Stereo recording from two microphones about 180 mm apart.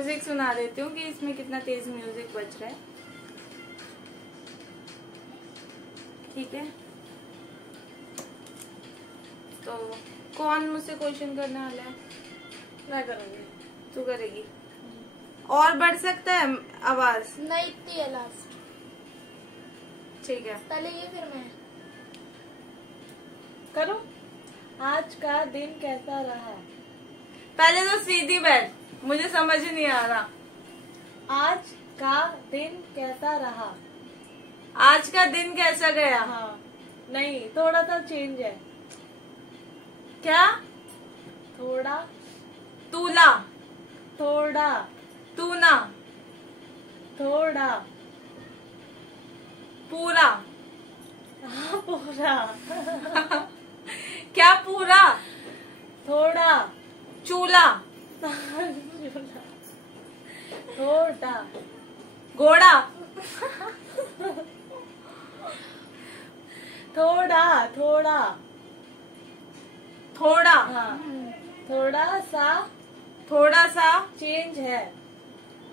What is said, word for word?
Music सुना देती हूँ कि इसमें कितना तेज म्यूजिक बज रहा है। ठीक है, तो कौन मुझसे क्वेश्चन करने वाला है? मैं करूँगी। तू करेगी? और बढ़ सकता है आवाज? नहीं, इतनी है लास्ट। ठीक है, पहले ये फिर मैं करूँ। आज का दिन कैसा रहा? पहले तो सीधी बैठ, मुझे समझ ही नहीं आ रहा। आज का दिन कैसा रहा? आज का दिन कैसा गया? हाँ, नहीं, थोड़ा सा चेंज है। क्या? थोड़ा। तूला। थोड़ा। तूना। थोड़ा। पूरा। हाँ, पूरा। क्या पूरा? थोड़ा। चूल्हा। थोड़ा। घोड़ा। थोड़ा। थोड़ा। थोड़ा। हाँ, थोड़ा सा। थोड़ा सा चेंज है।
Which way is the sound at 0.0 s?
Centre (ahead or behind).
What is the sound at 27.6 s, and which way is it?
A woman's voice, centre (ahead or behind).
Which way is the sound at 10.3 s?
Centre (ahead or behind).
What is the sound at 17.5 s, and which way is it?
A woman's voice, 20° right (ahead or behind).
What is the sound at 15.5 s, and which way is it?
A woman's voice, centre (ahead or behind).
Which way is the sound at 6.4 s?
10° left (ahead or behind).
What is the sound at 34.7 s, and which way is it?
A woman's voice, 5° left (ahead or behind).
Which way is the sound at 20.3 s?
5° left (ahead or behind).